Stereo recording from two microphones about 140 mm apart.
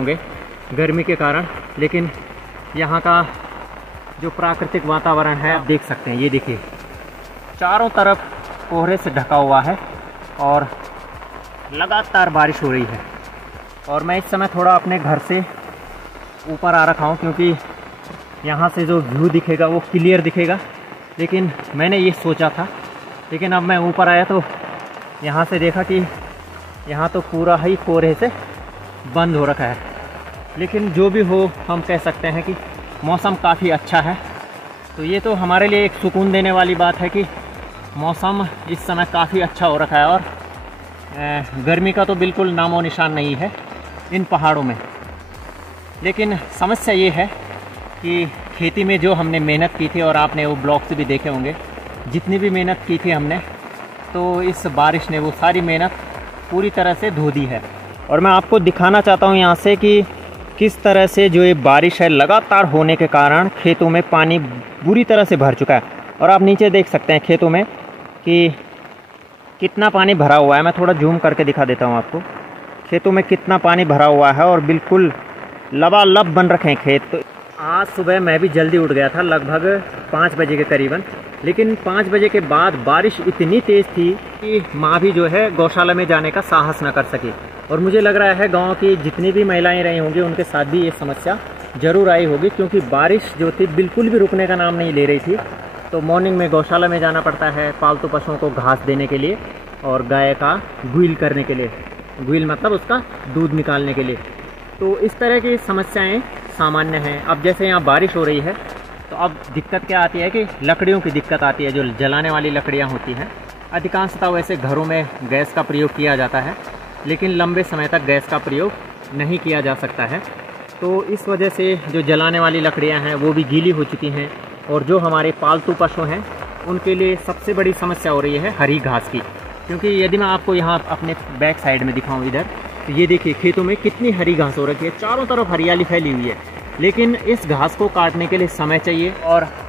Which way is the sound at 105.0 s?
15° right (ahead or behind).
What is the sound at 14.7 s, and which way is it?
Speech, 25° right (ahead or behind).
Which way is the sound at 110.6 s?
5° right (ahead or behind).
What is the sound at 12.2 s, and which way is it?
Speech, 5° left (ahead or behind).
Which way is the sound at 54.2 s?
Centre (ahead or behind).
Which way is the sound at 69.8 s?
5° right (ahead or behind).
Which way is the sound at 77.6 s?
5° right (ahead or behind).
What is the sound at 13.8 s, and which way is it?
Speech, 5° right (ahead or behind).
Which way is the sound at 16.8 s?
10° right (ahead or behind).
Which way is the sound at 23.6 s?
10° right (ahead or behind).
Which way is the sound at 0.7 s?
5° left (ahead or behind).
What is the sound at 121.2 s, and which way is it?
Speech, 15° right (ahead or behind).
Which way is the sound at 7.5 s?
20° left (ahead or behind).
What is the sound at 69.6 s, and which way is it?
Speech, 5° right (ahead or behind).